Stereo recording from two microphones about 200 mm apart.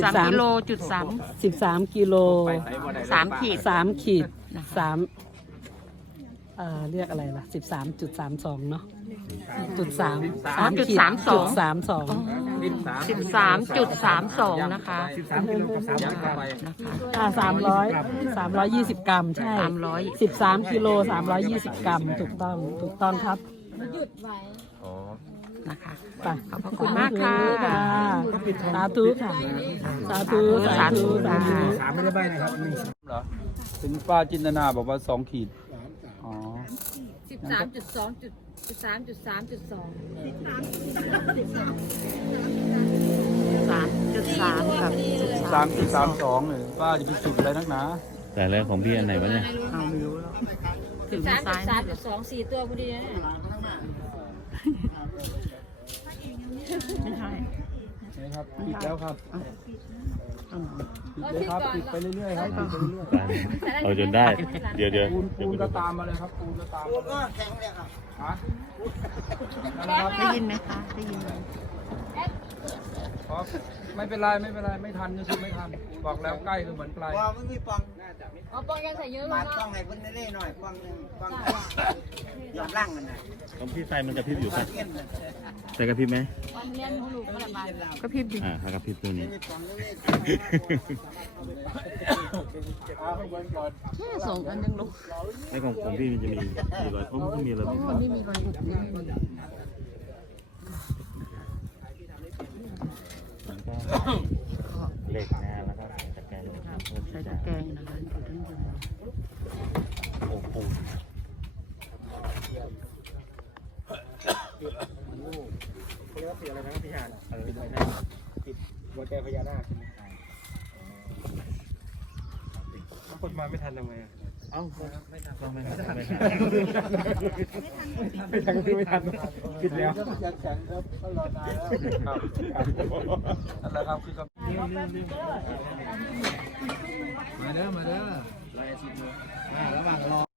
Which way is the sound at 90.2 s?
50° right (ahead or behind).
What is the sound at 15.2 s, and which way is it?
Speech, 50° right (ahead or behind).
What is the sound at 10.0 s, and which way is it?
A woman's voice, centre (ahead or behind).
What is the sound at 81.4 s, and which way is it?
Speech, 15° right (ahead or behind).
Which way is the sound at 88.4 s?
45° right (ahead or behind).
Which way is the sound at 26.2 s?
5° right (ahead or behind).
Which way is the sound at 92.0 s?
5° right (ahead or behind).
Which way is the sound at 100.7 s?
20° right (ahead or behind).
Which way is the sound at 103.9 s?
5° right (ahead or behind).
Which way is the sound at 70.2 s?
10° right (ahead or behind).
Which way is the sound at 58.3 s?
10° right (ahead or behind).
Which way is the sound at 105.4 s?
45° right (ahead or behind).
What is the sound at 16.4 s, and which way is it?
A woman's voice, 10° right (ahead or behind).